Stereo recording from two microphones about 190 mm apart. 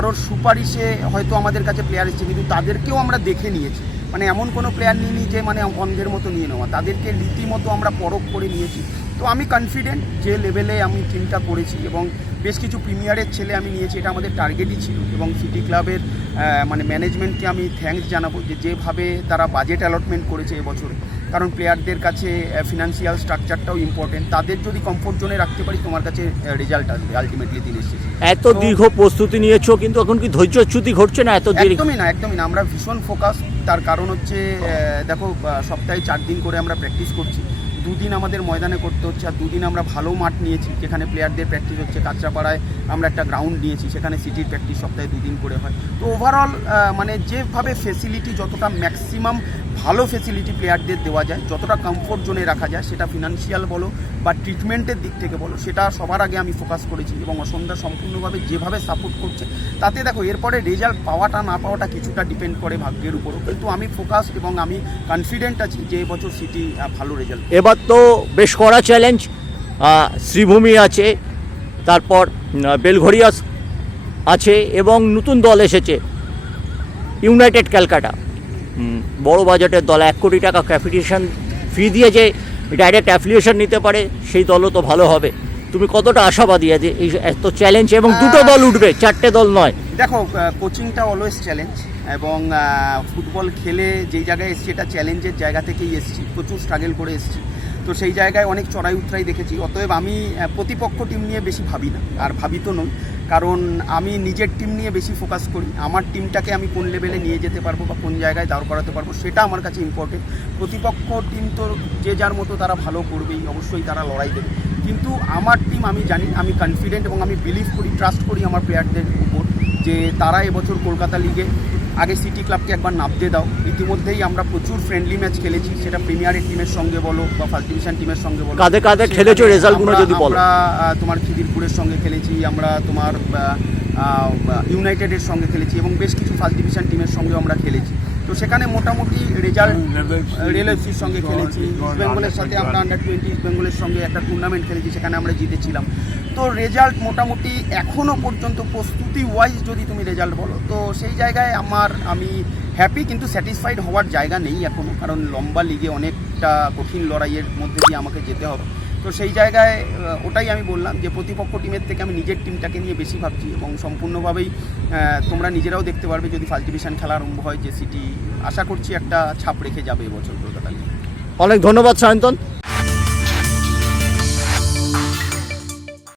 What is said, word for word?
কারোর সুপারিশে হয়তো আমাদের কাছে প্লেয়ার এসেছে, কিন্তু তাদেরকেও আমরা দেখে নিয়েছি। মানে এমন কোনো প্লেয়ার নিইনি যে মানে অন্ধের মতো নিয়ে নেওয়া, তাদেরকে রীতিমতো আমরা পরখ করে নিয়েছি। তো আমি কনফিডেন্ট যে লেভেলে আমি টিমটা করেছি, এবং বেশ কিছু প্রিমিয়ারের ছেলে আমি নিয়েছি, এটা আমাদের টার্গেটই ছিল। এবং সিটি ক্লাবের মানে ম্যানেজমেন্টকে আমি থ্যাঙ্কস জানাবো যে যেভাবে তারা বাজেট অ্যালটমেন্ট করেছে এবছরে, কারণ প্লেয়ারদের কাছে ফিনান্সিয়াল স্ট্রাকচারটাও ইম্পর্টেন্ট। তাদের যদি কমফোর্ট জোনে রাখতে পারি, তোমার কাছে রেজাল্ট আসবে আলটিমেটলি দিনের শেষে। এত দীর্ঘ প্রস্তুতি নিয়েছো, কিন্তু এখন কি ধৈর্যচ্যুতি ঘটছে না? এত একদমই না, একদমই না। আমরা ভীষণ ফোকাস। তার কারণ হচ্ছে দেখো, সপ্তাহে চার দিন করে আমরা প্র্যাকটিস করছি। দুদিন আমাদের ময়দানে করতে হচ্ছে, আর দুদিন আমরা ভালো মাঠ নিয়েছি যেখানে প্লেয়ারদের প্র্যাকটিস হচ্ছে। কাঁচরাপাড়ায় আমরা একটা গ্রাউন্ড নিয়েছি, সেখানে সিটির প্র্যাকটিস সপ্তাহে দুদিন করে হয়। তো ওভারঅল মানে যেভাবে ফেসিলিটি, যতটা ম্যাক্সিমাম ভালো ফেসিলিটি প্লেয়ারদের দেওয়া যায়, যতটা কমফোর্ট জোনে রাখা যায়, সেটা ফিনান্সিয়াল বলো বা ট্রিটমেন্টের দিক থেকে বলো, সেটা সবার আগে আমি ফোকাস করেছি। এবং অসন্ধ্যা সম্পূর্ণভাবে যেভাবে সাপোর্ট করছে, তাতে দেখো এরপরে রেজাল্ট পাওয়াটা না পাওয়াটা কিছুটা ডিপেন্ড করে ভাগ্যের উপরও। কিন্তু আমি ফোকাস এবং আমি কনফিডেন্ট আছি যে এবছর সিটি ভালো রেজাল্ট। এবার তো বেশ কড়া চ্যালেঞ্জ, শ্রীভূমি আছে, তারপর বেলঘরিয়া আছে, এবং নতুন দল এসেছে ইউনাইটেড ক্যালকাটা, বড় বাজেটের দল। এক কোটি টাকা ক্যাপিটেশন ফি দিয়ে যে ডাইরেক্ট অ্যাফিলিয়েশন নিতে পারে, সেই দলও তো ভালো হবে। তুমি কতটা আশাবাদী যে এই এত চ্যালেঞ্জ, এবং দুটো দল উঠবে, চারটে দল নয়? দেখো, কোচিংটা অলওয়েজ চ্যালেঞ্জ, এবং ফুটবল খেলে যেই জায়গায় এসছি, এটা চ্যালেঞ্জের জায়গা থেকেই এসছি, প্রচুর স্ট্রাগল করে এসছি। তো সেই জায়গায় অনেক চড়াই উতরাই দেখেছি। অতএব আমি প্রতিপক্ষ টিম নিয়ে বেশি ভাবি না, আর ভাবি তো নই, কারণ আমি নিজের টিম নিয়ে বেশি ফোকাস করি। আমার টিমটাকে আমি কোন লেভেলে নিয়ে যেতে পারবো বা কোন জায়গায় দাঁড় করাতে পারবো, সেটা আমার কাছে ইম্পর্টেন্ট। প্রতিপক্ষ টিম তো যে যার মতো তারা ভালো করবেই, অবশ্যই তারা লড়াই দেবে। কিন্তু আমার টিম আমি জানি, আমি কনফিডেন্ট, এবং আমি বিলিভ করি, ট্রাস্ট করি আমার প্লেয়ারদের উপর, যে তারা এবছর কলকাতা লিগে আগে সিটি ক্লাবকে একবার নামতে দাও। ইতিমধ্যেই আমরা প্রচুর ফ্রেন্ডলি ম্যাচ খেলেছি, সেটা প্রিমিয়ারের টিমের সঙ্গে বলো বা ফার্স্ট ডিভিশন টিমের সঙ্গে বলো। কাদের কাদের খেলেছো রেজাল্টগুলো যদি বলো? আমরা তোমার খিদিরপুরের সঙ্গে খেলেছি, আমরা তোমার ইউনাইটেডের সঙ্গে খেলেছি, এবং বেশ কিছু ফার্স্ট ডিভিশন টিমের সঙ্গেও আমরা খেলেছি। তো সেখানে মোটামুটি রেজাল্ট, রেল এফসির সঙ্গে খেলেছি, ইস্ট বেঙ্গলের সাথে আমরা আন্ডার টোয়েন্টি ইস্ট বেঙ্গলের সঙ্গে একটা টুর্নামেন্ট খেলেছি, সেখানে আমরা জিতেছিলাম। তো রেজাল্ট মোটামুটি এখনও পর্যন্ত প্রস্তুতি ওয়াইজ যদি তুমি রেজাল্ট বলো, তো সেই জায়গায় আমার আমি হ্যাপি, কিন্তু স্যাটিসফাইড হওয়ার জায়গা নেই এখনও, কারণ লম্বা লিগে অনেকটা কঠিন লড়াইয়ের মধ্যে দিয়ে আমাকে যেতে হবে। তো সেই জায়গায় ওটাই আমি বললাম যে প্রতিপক্ষ টিমের থেকে আমি নিজের টিমটাকে নিয়ে বেশি ভাবছি, এবং সম্পূর্ণভাবেই তোমরা নিজেরাও দেখতে পারবে যদি ফার্স্ট ডিভিশন খেলা আরম্ভ হয়, যে সিটি আশা করছি একটা ছাপ রেখে যাবে এবছর কলকাতা নিয়ে। অনেক ধন্যবাদ সায়ন্তন।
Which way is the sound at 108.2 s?
5° right (ahead or behind).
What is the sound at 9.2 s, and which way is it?
Speech, 5° right (ahead or behind).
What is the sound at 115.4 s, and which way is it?
Speech, 10° right (ahead or behind).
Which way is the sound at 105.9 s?
5° right (ahead or behind).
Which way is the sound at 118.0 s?
5° right (ahead or behind).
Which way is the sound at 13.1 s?
5° right (ahead or behind).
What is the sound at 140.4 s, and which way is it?
Speech, 5° right (ahead or behind).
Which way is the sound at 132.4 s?
5° right (ahead or behind).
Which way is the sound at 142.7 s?
30° right (ahead or behind).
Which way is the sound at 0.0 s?
10° right (ahead or behind).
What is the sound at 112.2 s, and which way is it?
Speech, 10° right (ahead or behind).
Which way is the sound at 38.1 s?
10° right (ahead or behind).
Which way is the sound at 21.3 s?
5° right (ahead or behind).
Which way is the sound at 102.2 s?
5° right (ahead or behind).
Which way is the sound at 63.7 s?
5° right (ahead or behind).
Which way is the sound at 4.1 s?
5° right (ahead or behind).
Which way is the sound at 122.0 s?
5° right (ahead or behind).